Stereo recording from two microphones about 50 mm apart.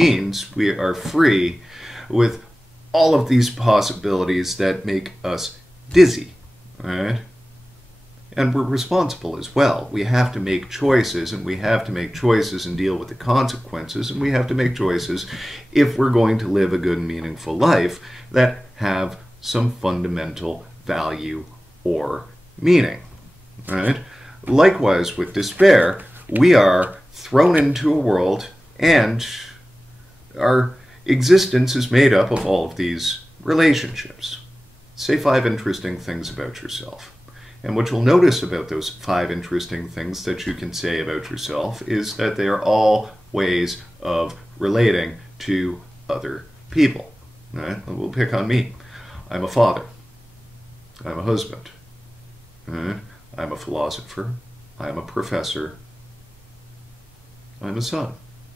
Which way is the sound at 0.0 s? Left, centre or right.
Centre.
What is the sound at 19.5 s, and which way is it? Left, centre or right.
Speech, centre.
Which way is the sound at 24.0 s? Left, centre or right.
Centre.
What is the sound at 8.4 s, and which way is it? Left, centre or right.
Speech, centre.